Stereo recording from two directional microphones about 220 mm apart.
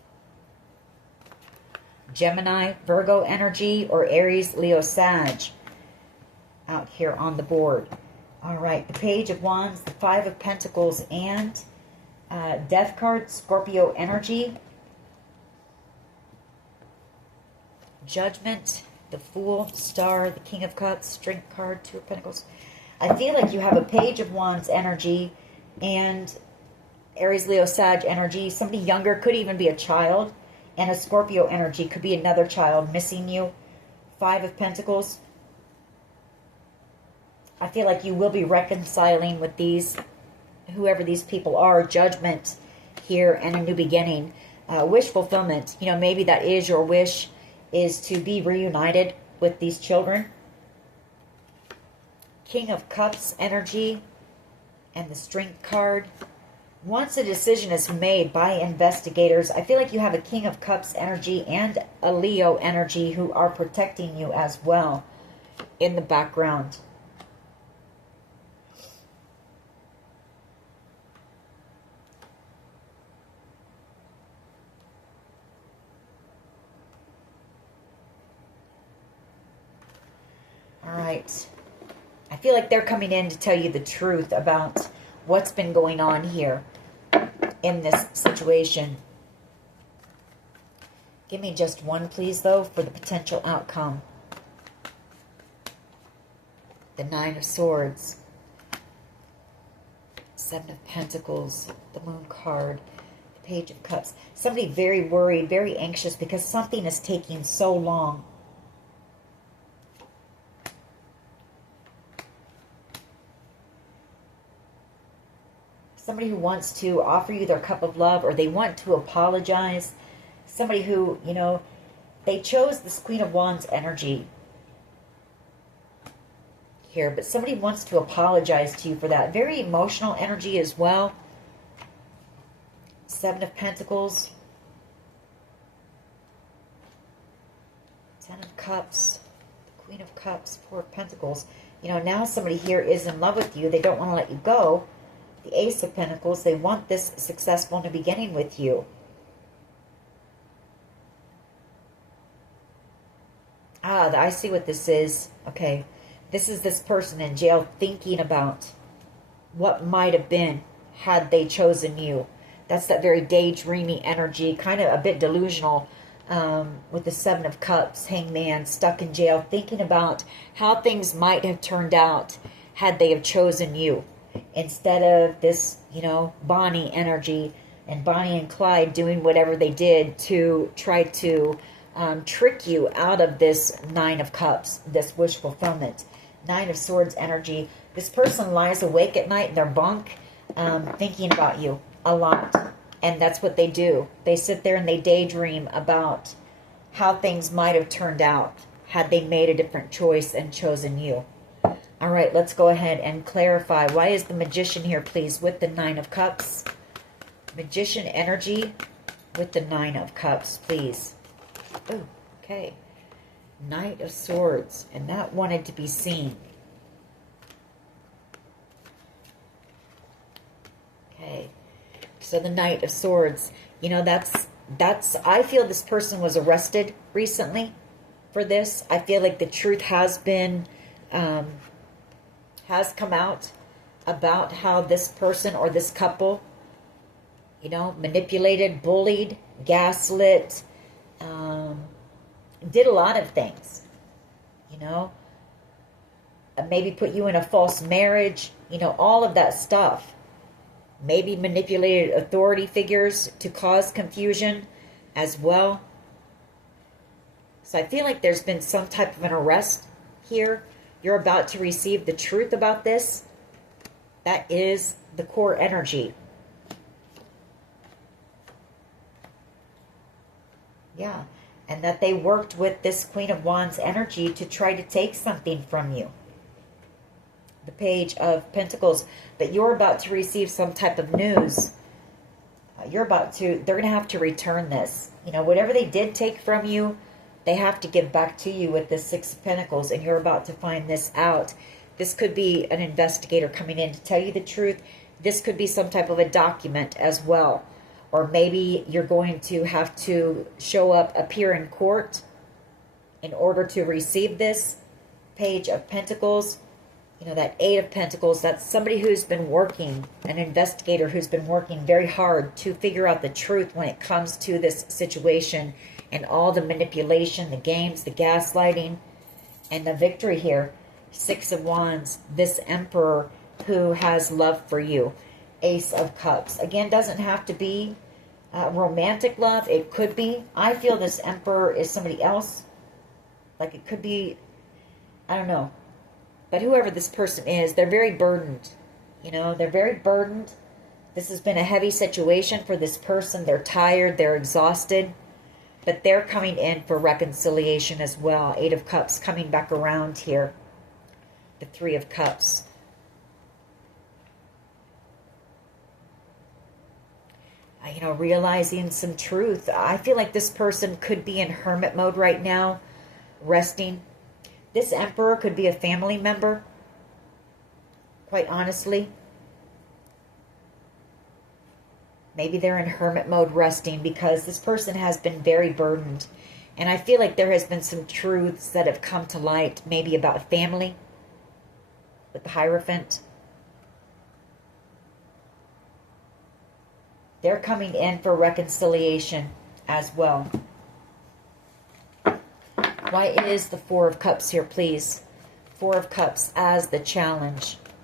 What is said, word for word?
Gemini, Virgo energy, or Aries, Leo, Sag out here on the board. All right, the Page of Wands, the Five of Pentacles, and uh, Death card, Scorpio energy. Judgment, the Fool, Star, the King of Cups, Strength card, Two of Pentacles. I feel like you have a Page of Wands energy and Aries, Leo, Sag energy. Somebody younger, could even be a child. And a Scorpio energy, could be another child missing you. Five of Pentacles. I feel like you will be reconciling with these, whoever these people are. Judgment here and a new beginning. Uh, wish fulfillment. You know, maybe that is your wish, is to be reunited with these children. King of Cups energy and the Strength card. Once a decision is made by investigators, I feel like you have a King of Cups energy and a Leo energy who are protecting you as well in the background. All right. I feel like they're coming in to tell you the truth about what's been going on here in this situation. Give me just one, please, though, for the potential outcome. The Nine of Swords. Seven of Pentacles. The Moon card. The Page of Cups. Somebody very worried, very anxious because something is taking so long. Somebody who wants to offer you their cup of love, or they want to apologize. Somebody who, you know, they chose this Queen of Wands energy here, but somebody wants to apologize to you for that. Very emotional energy as well. Seven of Pentacles. Ten of Cups. The Queen of Cups. Four of Pentacles. You know, now somebody here is in love with you. They don't want to let you go. The Ace of Pentacles, they want this successful new beginning with you. Ah, I see what this is. Okay. This is this person in jail thinking about what might have been had they chosen you. That's that very daydreamy energy, kind of a bit delusional, um, with the Seven of Cups, Hangman, stuck in jail, thinking about how things might have turned out had they have chosen you. Instead of this, you know, Bonnie energy and Bonnie and Clyde doing whatever they did to try to um, trick you out of this Nine of Cups, this wish fulfillment. Nine of Swords energy. This person lies awake at night in their bunk um, thinking about you a lot. And that's what they do. They sit there and they daydream about how things might have turned out had they made a different choice and chosen you. All right, let's go ahead and clarify. Why is the Magician here, please, with the Nine of Cups? Magician energy with the Nine of Cups, please. Oh, okay. Knight of Swords, and that wanted to be seen. Okay. So the Knight of Swords, you know, that's, that's, I feel this person was arrested recently for this. I feel like the truth has been, um, has come out about how this person or this couple, you know, manipulated, bullied, gaslit, um, did a lot of things, you know, maybe put you in a false marriage, you know, all of that stuff. Maybe manipulated authority figures to cause confusion as well. So I feel like there's been some type of an arrest here. You're about to receive the truth about this. That is the core energy. Yeah. And that they worked with this Queen of Wands energy to try to take something from you. The Page of Pentacles, that you're about to receive some type of news. Uh, you're about to, they're going to have to return this. You know, whatever they did take from you, they have to give back to you with the Six of Pentacles, and you're about to find this out. This could be an investigator coming in to tell you the truth. This could be some type of a document as well. Or maybe you're going to have to show up, appear in court in order to receive this Page of Pentacles. You know, that Eight of Pentacles, that's somebody who's been working, an investigator who's been working very hard to figure out the truth when it comes to this situation and all the manipulation, the games, the gaslighting, and the victory here. Six of Wands, this Emperor who has love for you. Ace of Cups. Again, doesn't have to be uh, romantic love. It could be. I feel this Emperor is somebody else. Like it could be, I don't know. But whoever this person is, they're very burdened. You know, they're very burdened. This has been a heavy situation for this person. They're tired. They're exhausted. But they're coming in for reconciliation as well. Eight of Cups coming back around here. The Three of Cups. Uh, you know, realizing some truth. I feel like this person could be in hermit mode right now. Resting. This Emperor could be a family member, quite honestly. Maybe they're in hermit mode resting because this person has been very burdened. And I feel like there has been some truths that have come to light, maybe about family with the Hierophant. They're coming in for reconciliation as well. Why is the Four of Cups here, please? Four of Cups as the challenge.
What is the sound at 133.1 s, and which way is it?
Speech, 40° right (ahead or behind).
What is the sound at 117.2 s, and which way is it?
Speech, 20° right (ahead or behind).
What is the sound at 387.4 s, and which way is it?
A woman's voice, 40° right (ahead or behind).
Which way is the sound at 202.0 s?
40° right (ahead or behind).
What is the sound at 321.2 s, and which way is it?
Speech, 45° right (ahead or behind).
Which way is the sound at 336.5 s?
45° right (ahead or behind).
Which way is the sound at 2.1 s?
40° right (ahead or behind).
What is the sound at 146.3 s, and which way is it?
Speech, 40° right (ahead or behind).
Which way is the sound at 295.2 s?
45° right (ahead or behind).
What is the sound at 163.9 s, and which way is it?
Speech, 40° right (ahead or behind).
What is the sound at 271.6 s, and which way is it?
Speech, 45° right (ahead or behind).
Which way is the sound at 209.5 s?
45° right (ahead or behind).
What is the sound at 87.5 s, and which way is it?
Speech, 40° right (ahead or behind).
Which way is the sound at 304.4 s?
40° right (ahead or behind).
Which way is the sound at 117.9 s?
40° right (ahead or behind).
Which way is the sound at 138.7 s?
45° right (ahead or behind).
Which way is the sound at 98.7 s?
5° right (ahead or behind).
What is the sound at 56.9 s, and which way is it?
Speech, 40° right (ahead or behind).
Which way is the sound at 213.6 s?
45° right (ahead or behind).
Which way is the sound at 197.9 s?
45° right (ahead or behind).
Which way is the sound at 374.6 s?
40° right (ahead or behind).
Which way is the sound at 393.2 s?
40° right (ahead or behind).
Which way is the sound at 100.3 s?
45° right (ahead or behind).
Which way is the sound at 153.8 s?
40° right (ahead or behind).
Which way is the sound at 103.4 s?
40° right (ahead or behind).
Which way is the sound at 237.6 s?
45° right (ahead or behind).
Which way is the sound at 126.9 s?
40° right (ahead or behind).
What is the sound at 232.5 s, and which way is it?
Speech, 45° right (ahead or behind).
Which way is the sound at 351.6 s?
40° right (ahead or behind).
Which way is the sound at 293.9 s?
20° right (ahead or behind).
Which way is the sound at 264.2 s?
45° right (ahead or behind).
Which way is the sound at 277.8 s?
40° right (ahead or behind).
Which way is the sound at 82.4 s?
40° right (ahead or behind).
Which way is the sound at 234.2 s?
45° right (ahead or behind).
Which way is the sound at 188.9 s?
45° right (ahead or behind).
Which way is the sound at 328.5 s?
40° right (ahead or behind).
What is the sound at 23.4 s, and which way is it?
Speech, 35° right (ahead or behind).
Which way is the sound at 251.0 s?
45° right (ahead or behind).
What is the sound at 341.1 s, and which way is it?
A woman's voice, 40° right (ahead or behind).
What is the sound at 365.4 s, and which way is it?
A woman's voice, 40° right (ahead or behind).